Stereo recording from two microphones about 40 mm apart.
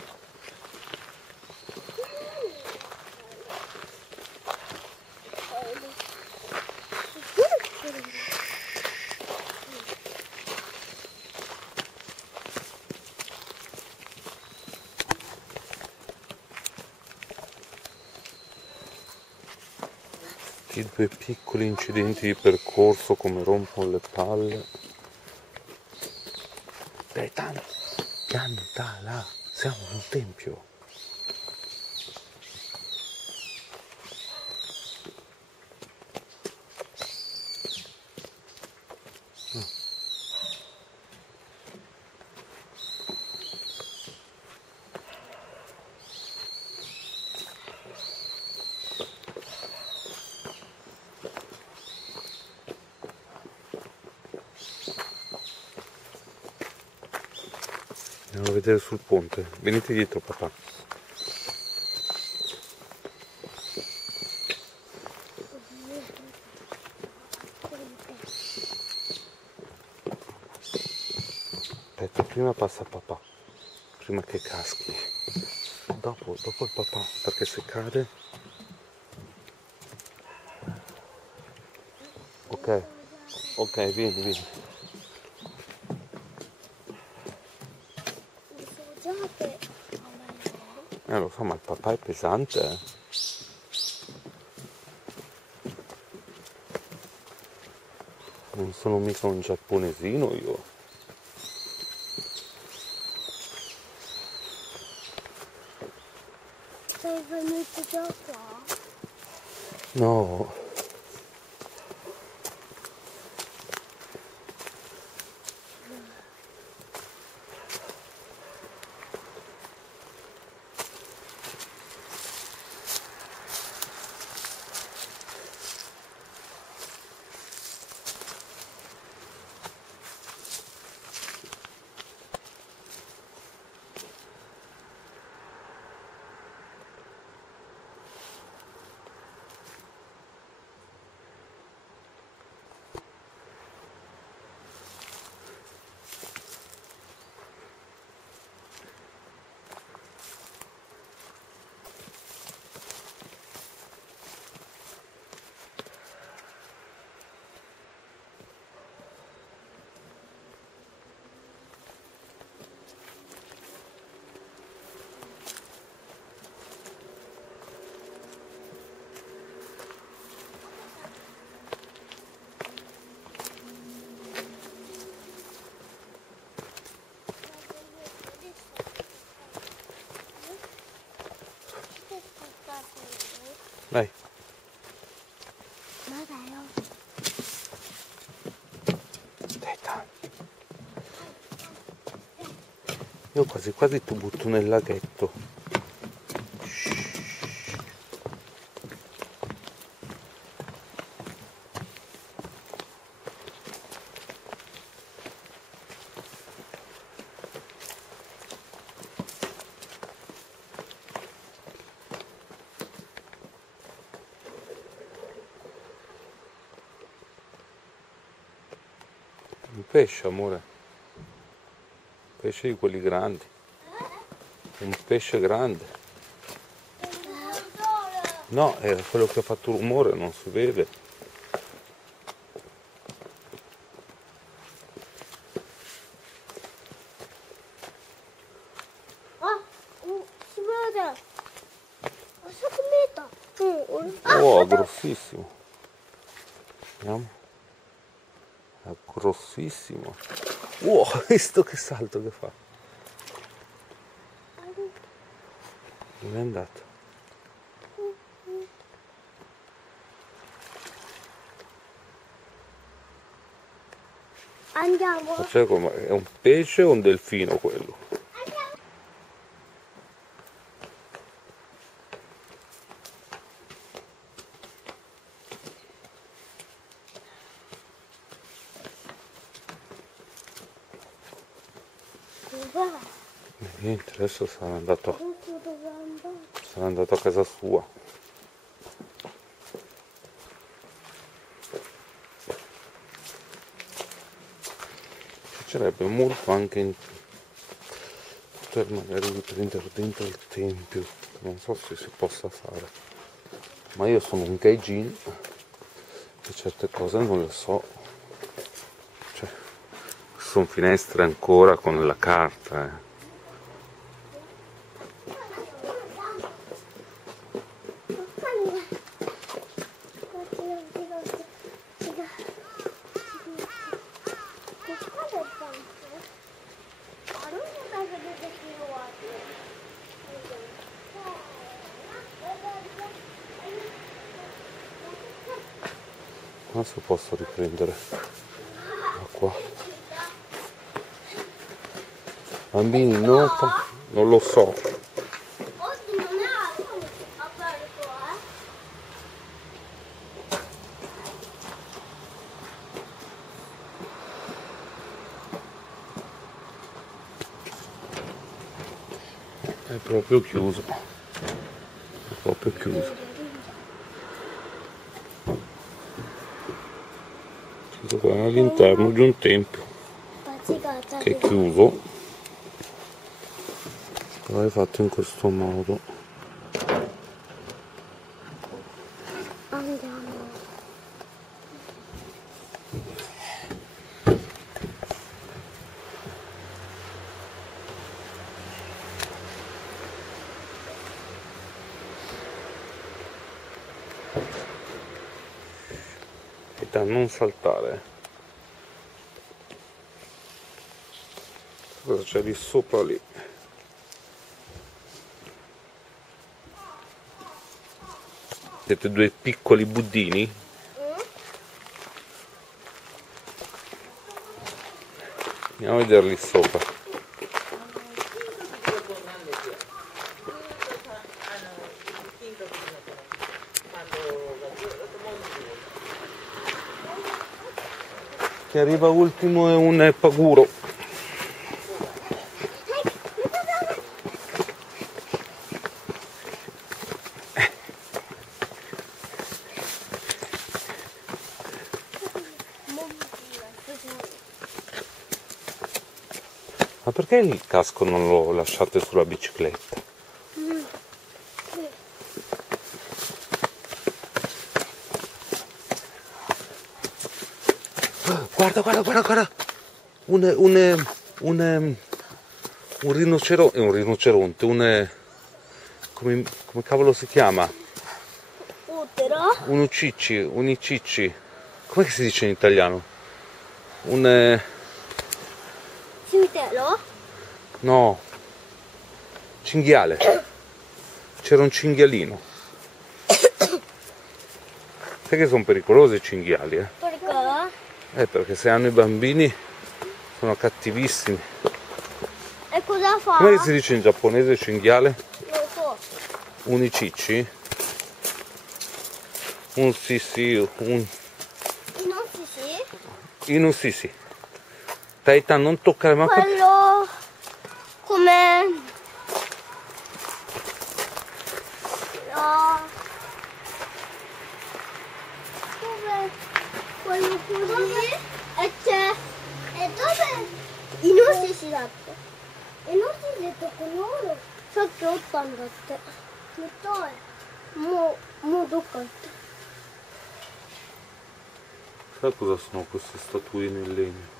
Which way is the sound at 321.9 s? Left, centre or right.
Centre.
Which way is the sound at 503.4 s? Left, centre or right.
Centre.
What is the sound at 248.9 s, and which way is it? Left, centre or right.
Speech, centre.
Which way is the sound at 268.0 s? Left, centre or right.
Left.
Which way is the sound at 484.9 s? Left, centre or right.
Centre.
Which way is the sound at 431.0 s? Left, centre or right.
Centre.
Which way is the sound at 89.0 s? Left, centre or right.
Right.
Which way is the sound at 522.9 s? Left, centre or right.
Centre.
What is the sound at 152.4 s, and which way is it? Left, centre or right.
Clip-clop, centre.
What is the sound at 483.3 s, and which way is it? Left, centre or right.
Cough, centre.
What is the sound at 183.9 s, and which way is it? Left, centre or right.
Speech, centre.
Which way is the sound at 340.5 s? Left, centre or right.
Centre.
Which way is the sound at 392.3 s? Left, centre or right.
Centre.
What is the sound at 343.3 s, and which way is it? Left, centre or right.
Speech, right.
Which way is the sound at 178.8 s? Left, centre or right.
Centre.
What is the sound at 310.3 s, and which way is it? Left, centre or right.
Speech, centre.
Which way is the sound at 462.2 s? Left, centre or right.
Right.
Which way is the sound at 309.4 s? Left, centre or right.
Centre.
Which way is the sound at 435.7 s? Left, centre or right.
Centre.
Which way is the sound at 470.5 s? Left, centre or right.
Centre.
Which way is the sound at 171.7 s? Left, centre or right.
Centre.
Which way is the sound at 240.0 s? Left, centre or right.
Centre.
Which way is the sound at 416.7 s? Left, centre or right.
Centre.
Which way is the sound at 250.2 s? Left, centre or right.
Left.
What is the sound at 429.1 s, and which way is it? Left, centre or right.
Speech, centre.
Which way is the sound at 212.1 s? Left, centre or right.
Centre.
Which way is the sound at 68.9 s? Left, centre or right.
Centre.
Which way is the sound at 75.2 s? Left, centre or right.
Centre.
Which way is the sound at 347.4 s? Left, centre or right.
Centre.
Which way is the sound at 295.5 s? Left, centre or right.
Centre.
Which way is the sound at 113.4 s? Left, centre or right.
Centre.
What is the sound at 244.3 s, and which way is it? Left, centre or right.
Speech, centre.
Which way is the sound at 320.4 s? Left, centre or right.
Centre.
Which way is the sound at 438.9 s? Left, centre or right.
Centre.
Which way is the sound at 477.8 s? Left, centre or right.
Right.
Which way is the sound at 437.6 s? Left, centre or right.
Centre.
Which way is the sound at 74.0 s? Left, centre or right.
Centre.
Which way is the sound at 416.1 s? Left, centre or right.
Centre.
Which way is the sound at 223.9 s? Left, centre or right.
Right.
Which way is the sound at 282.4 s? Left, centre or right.
Right.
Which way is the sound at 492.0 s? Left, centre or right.
Centre.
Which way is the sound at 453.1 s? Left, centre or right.
Centre.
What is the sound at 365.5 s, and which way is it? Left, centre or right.
Vehicle, centre.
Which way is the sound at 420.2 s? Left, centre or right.
Centre.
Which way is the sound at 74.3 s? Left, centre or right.
Centre.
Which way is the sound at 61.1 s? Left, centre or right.
Centre.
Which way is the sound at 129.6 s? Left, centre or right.
Centre.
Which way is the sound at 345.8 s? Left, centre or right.
Right.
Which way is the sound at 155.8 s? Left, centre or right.
Centre.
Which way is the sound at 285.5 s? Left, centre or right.
Centre.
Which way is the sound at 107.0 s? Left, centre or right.
Centre.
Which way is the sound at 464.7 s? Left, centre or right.
Centre.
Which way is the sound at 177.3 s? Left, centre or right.
Centre.